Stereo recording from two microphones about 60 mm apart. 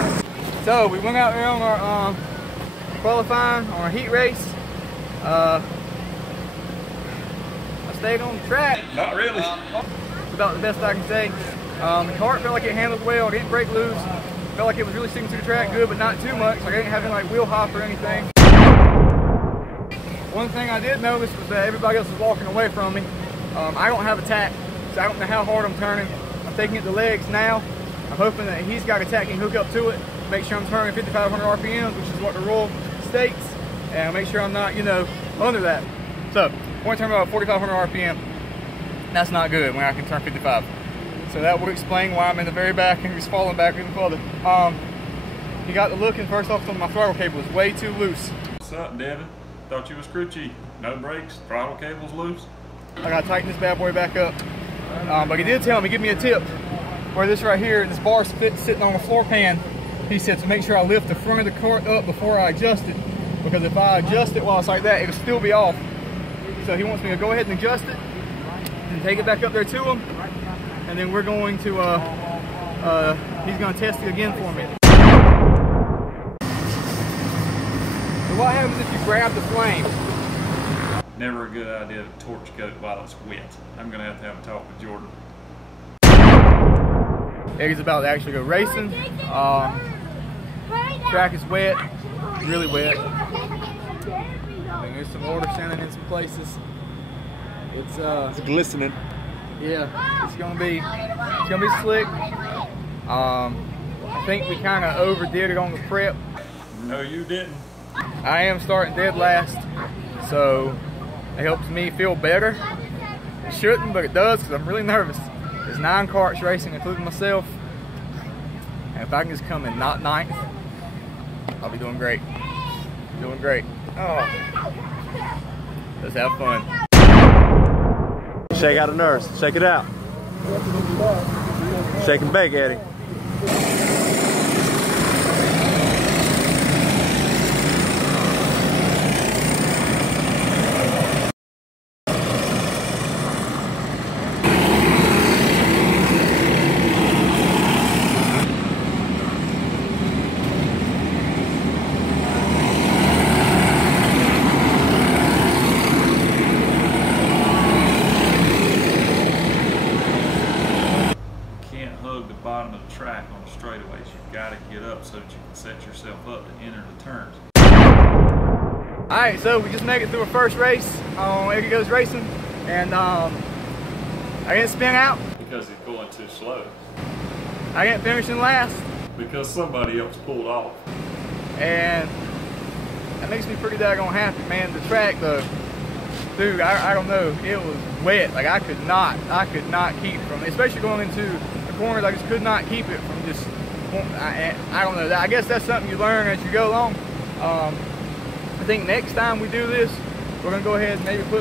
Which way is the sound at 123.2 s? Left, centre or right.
Left.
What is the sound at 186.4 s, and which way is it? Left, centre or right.
Speech, centre.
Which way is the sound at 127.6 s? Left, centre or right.
Right.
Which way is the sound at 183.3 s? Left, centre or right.
Centre.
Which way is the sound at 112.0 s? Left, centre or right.
Left.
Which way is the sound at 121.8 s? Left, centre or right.
Left.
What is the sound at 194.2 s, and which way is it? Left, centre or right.
Speech, centre.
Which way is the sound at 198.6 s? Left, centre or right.
Centre.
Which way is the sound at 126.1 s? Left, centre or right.
Centre.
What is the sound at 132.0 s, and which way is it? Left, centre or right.
Speech, left.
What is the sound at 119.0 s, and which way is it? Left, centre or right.
Speech, left.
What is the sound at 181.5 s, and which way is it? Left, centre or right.
Speech, centre.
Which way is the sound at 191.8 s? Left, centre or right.
Centre.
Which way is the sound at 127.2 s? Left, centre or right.
Centre.